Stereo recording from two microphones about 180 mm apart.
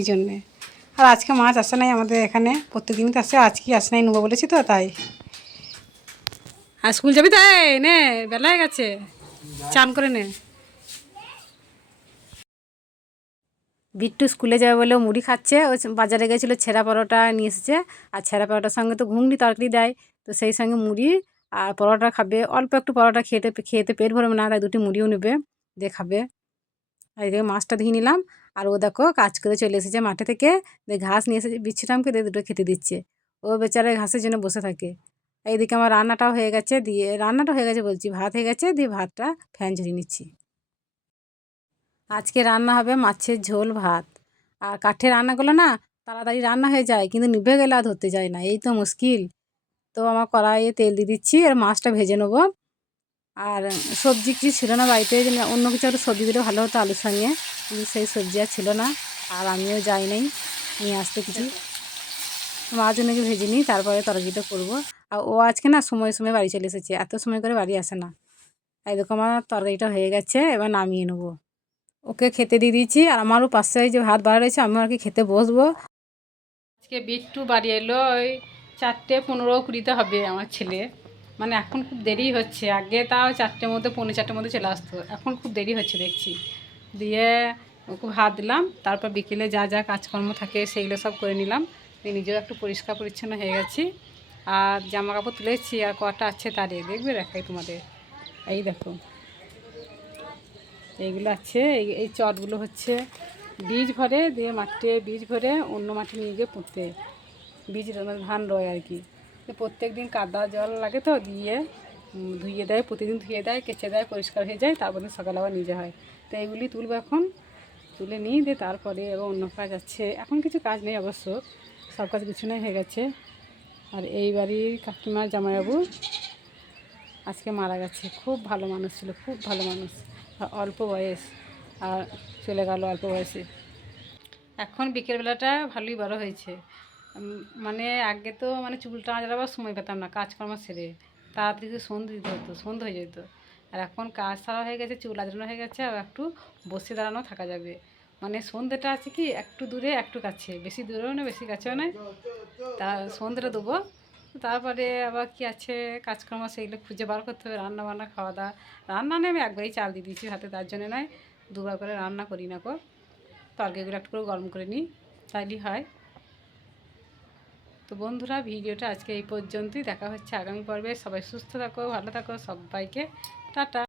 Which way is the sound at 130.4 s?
10° right (ahead or behind).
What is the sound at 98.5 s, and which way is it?
A woman's voice, 25° right (ahead or behind).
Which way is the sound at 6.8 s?
Centre (ahead or behind).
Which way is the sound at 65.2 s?
15° left (ahead or behind).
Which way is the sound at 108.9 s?
15° right (ahead or behind).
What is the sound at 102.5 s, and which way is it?
A woman's voice, 15° right (ahead or behind).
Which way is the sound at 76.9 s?
Centre (ahead or behind).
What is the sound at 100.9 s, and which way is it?
Speech, 35° right (ahead or behind).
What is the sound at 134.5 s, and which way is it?
A woman's voice, 5° left (ahead or behind).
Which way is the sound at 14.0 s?
10° left (ahead or behind).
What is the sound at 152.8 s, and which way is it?
A woman's voice, centre (ahead or behind).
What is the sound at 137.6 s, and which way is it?
A woman's voice, 5° left (ahead or behind).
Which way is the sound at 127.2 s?
15° right (ahead or behind).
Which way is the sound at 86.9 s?
Centre (ahead or behind).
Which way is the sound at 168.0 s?
Centre (ahead or behind).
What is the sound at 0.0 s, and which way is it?
Speech, 5° left (ahead or behind).